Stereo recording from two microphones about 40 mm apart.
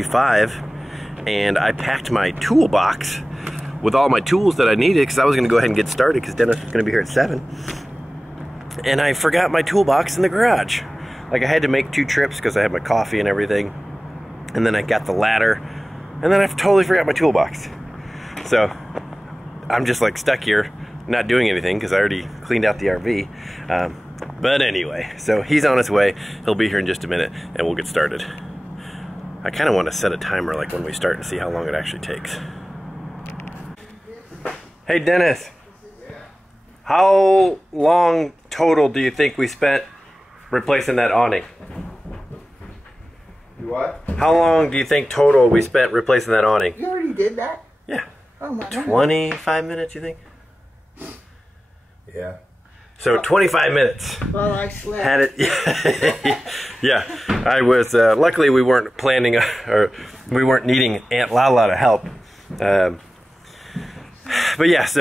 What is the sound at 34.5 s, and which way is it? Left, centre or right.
Speech, centre.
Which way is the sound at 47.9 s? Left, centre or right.
Centre.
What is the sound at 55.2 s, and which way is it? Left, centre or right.
Speech, centre.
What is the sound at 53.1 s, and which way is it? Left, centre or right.
Speech, centre.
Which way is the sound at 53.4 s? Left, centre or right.
Centre.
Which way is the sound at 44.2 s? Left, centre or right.
Centre.